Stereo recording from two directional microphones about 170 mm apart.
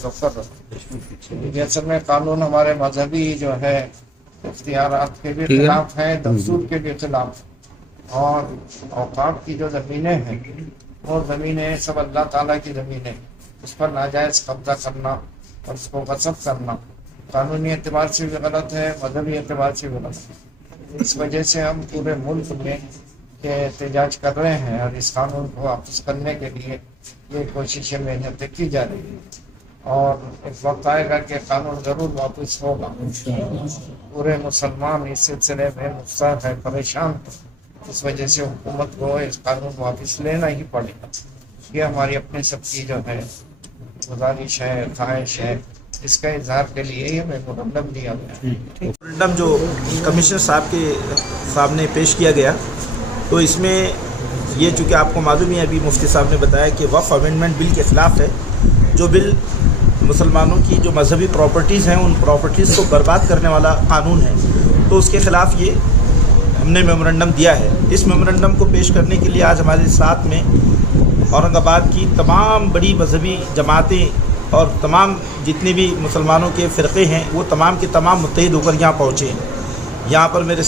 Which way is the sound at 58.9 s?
Centre (ahead or behind).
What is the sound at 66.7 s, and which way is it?
A man's voice, 5° right (ahead or behind).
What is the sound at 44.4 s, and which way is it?
Speech, 10° right (ahead or behind).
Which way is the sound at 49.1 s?
Centre (ahead or behind).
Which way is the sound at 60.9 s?
5° right (ahead or behind).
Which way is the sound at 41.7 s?
10° right (ahead or behind).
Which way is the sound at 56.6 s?
25° right (ahead or behind).